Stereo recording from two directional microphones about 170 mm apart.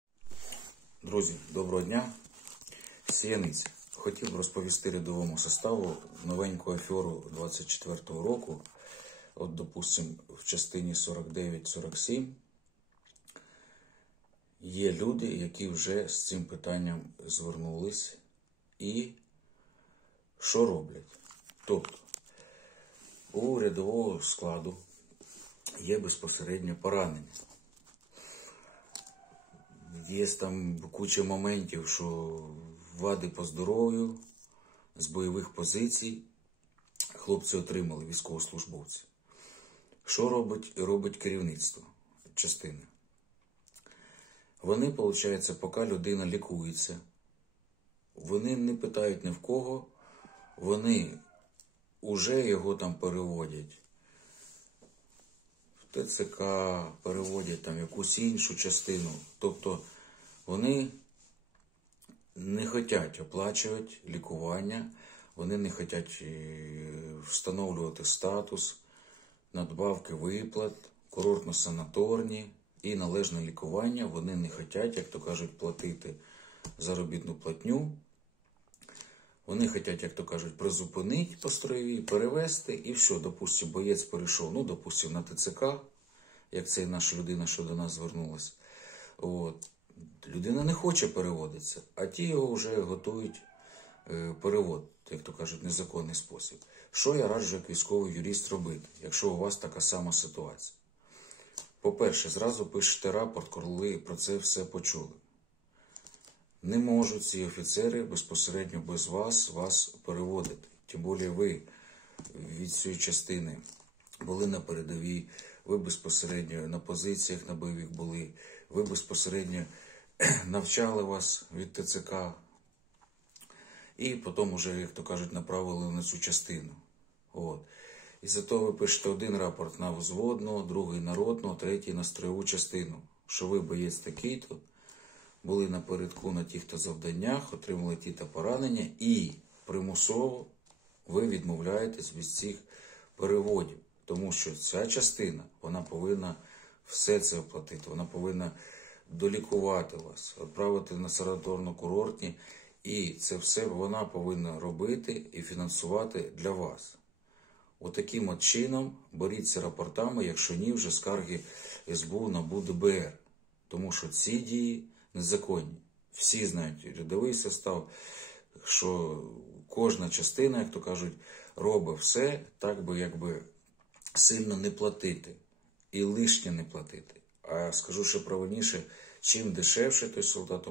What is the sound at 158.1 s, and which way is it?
Speech, 15° left (ahead or behind).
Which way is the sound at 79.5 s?
15° left (ahead or behind).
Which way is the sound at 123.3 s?
15° left (ahead or behind).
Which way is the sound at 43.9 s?
15° left (ahead or behind).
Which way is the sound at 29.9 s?
15° left (ahead or behind).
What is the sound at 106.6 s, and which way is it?
Speech, 20° left (ahead or behind).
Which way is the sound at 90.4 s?
15° left (ahead or behind).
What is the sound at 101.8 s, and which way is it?
Speech, 15° left (ahead or behind).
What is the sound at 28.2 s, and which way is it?
Dog, 20° left (ahead or behind).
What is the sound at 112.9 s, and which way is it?
Speech, 15° left (ahead or behind).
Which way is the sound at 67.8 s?
15° left (ahead or behind).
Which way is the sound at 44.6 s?
15° left (ahead or behind).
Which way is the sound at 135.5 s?
15° left (ahead or behind).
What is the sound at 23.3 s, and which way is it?
Speech, 15° left (ahead or behind).